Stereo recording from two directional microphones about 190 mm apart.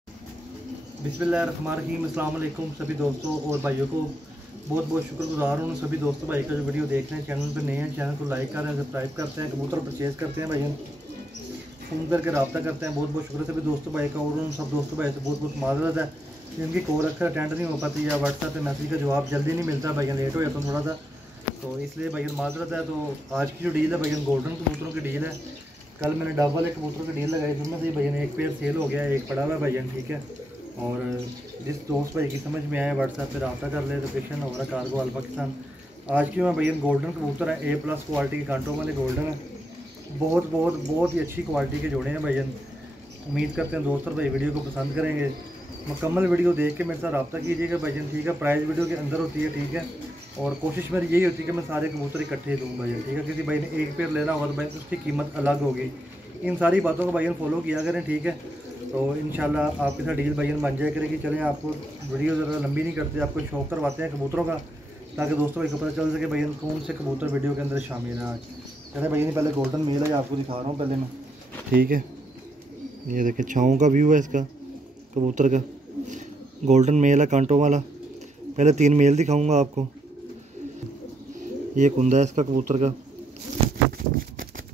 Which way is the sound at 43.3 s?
5° right (ahead or behind).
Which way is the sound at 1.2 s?
5° right (ahead or behind).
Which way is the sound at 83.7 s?
50° right (ahead or behind).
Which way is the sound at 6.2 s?
10° right (ahead or behind).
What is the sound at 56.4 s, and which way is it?
A man's voice, 10° right (ahead or behind).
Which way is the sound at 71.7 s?
50° right (ahead or behind).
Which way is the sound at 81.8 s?
40° right (ahead or behind).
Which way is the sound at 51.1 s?
10° right (ahead or behind).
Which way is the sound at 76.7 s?
35° right (ahead or behind).